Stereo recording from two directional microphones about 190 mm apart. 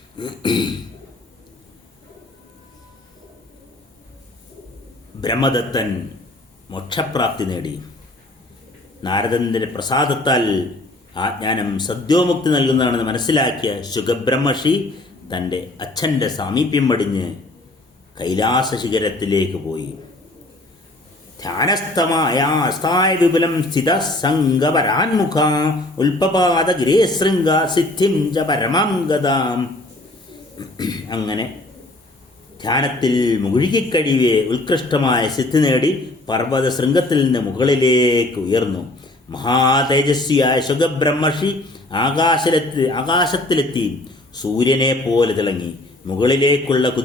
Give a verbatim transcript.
ബ്രഹ്മദത്തൻ മോക്ഷപ്രാപ്തി നേടി. നാരദന്റെ പ്രസാദത്താൽ ആ ജ്ഞാനം സദ്യോമുക്തി നൽകുന്നതാണെന്ന് മനസ്സിലാക്കിയ ശുഗബ്രഹ്മർഷി തൻ്റെ അച്ഛൻ്റെ സാമീപ്യം പടിഞ്ഞ് കൈലാസ ശിഖരത്തിലേക്ക് പോയി. ധ്യാനസ്ഥമായ സ്ഥായ വിപുലം സ്ഥിത സംഗപരാൻമുഖ ഉൽപപാത ഗിരേ ശൃംഗ സിദ്ധിം ച പരമാം ഗതാം. അങ്ങനെ ധ്യാനത്തിൽ മുഴുകിക്കഴിവേ ഉത്കൃഷ്ടമായ സിദ്ധി നേടി പർവ്വത ശൃംഗത്തിൽ നിന്ന് മുകളിലേക്ക് ഉയർന്നു. മഹാതേജസ്വിയായ ശുഗബ്രഹ്മർഷി ആകാശത്തിലെത്തി ആകാശത്തിലെത്തി സൂര്യനെ പോലെ തിളങ്ങി. മുകളിലേക്കുള്ള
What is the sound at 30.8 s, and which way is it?
Speech, 20° left (ahead or behind).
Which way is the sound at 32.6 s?
20° left (ahead or behind).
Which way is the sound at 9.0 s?
25° left (ahead or behind).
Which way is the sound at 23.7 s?
25° left (ahead or behind).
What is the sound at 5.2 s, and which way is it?
A man's voice, 20° left (ahead or behind).